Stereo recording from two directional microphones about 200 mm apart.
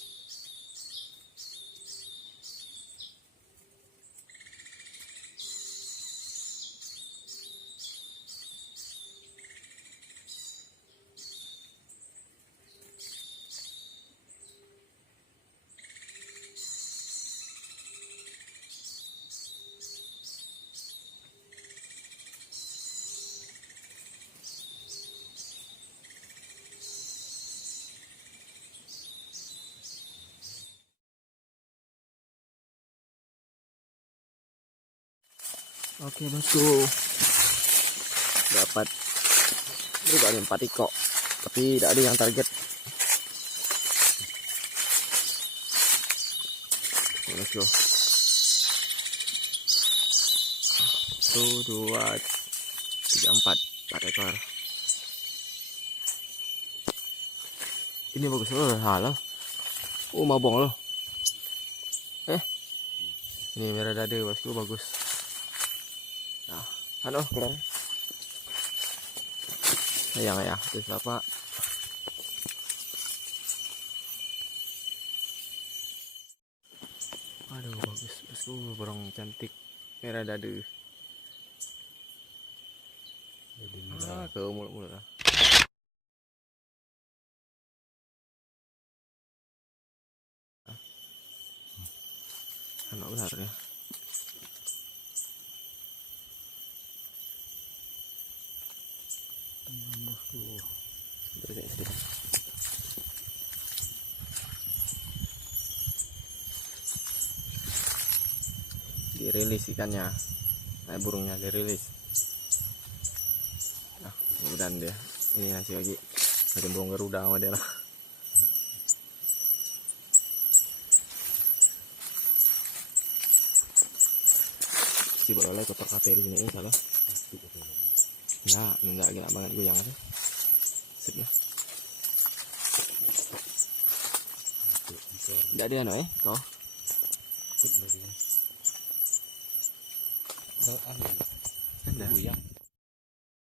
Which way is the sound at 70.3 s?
15° left (ahead or behind).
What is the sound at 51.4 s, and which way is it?
Speech, centre (ahead or behind).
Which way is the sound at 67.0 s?
5° left (ahead or behind).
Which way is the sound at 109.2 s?
10° left (ahead or behind).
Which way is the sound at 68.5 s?
Centre (ahead or behind).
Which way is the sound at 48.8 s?
25° right (ahead or behind).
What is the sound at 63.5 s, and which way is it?
Speech, 20° left (ahead or behind).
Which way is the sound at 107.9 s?
10° right (ahead or behind).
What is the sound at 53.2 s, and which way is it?
Speech, 5° left (ahead or behind).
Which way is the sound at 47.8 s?
15° right (ahead or behind).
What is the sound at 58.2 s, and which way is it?
Speech, 20° left (ahead or behind).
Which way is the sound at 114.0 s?
5° left (ahead or behind).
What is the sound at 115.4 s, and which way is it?
Speech, 10° left (ahead or behind).